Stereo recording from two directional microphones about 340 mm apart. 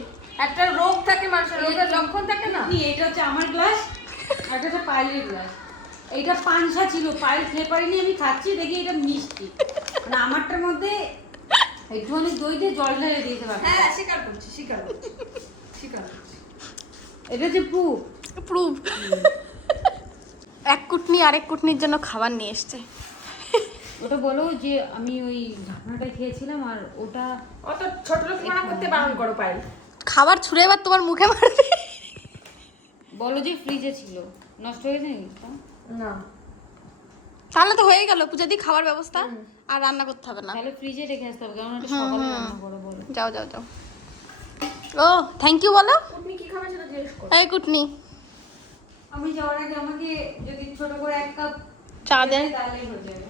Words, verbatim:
একটা রোগ থাকে মানুষের, রোগের লক্ষণ থাকে না। এটা হচ্ছে আমার গ্লাস, আর এটা হচ্ছে পায়েলের গ্লাস। এইটা পানসা ছিল, পায়েল খেয়ে পারিনি, আমি খাচ্ছি দেখি এটা মিষ্টি, মানে আমারটার মধ্যে একটুখানি দই দিয়ে জল ঢেলে দিয়েছে। হ্যাঁ স্বীকার করছি, স্বীকার করছি, স্বীকার করছি। এটা যে প্রুফ প্রুফ এক কুটনি আরেক কুটনির জন্য খাবার নিয়ে এসছে। ওটা বলো যে আমি ওই ঢাকনাটা খেয়েছিলাম, আর ওটা অত ছোট লোক মানা করতে বারণ করো পায়েল। খাবার ছুঁড়ে এবার তোমার মুখে মারবে। বলো যে ফ্রিজে ছিল, নষ্ট হয়ে গেছে না? তাহলে তো হয়ে গেল পূজা দি, খাবার ব্যবস্থা আর রান্না করতে হবে না। তাহলে ফ্রিজে রেখে আসতে হবে, কারণ এটা সকালে রান্না করো। বলো যাও যাও যাও। ও থ্যাংক ইউ বলো। কুটনি কি খাবে সেটা জিজ্ঞেস করো। এই কুটনি, আমি যাওয়ার আগে আমাকে যদি ছোট করে এক কাপ চা দেন তাহলে হয়ে যাবে।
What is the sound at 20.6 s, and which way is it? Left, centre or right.
A woman's voice, centre.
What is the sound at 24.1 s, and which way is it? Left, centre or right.
Speech, left.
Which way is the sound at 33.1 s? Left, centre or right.
Left.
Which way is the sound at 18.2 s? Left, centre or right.
Centre.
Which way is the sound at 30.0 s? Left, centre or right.
Centre.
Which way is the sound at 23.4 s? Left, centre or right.
Centre.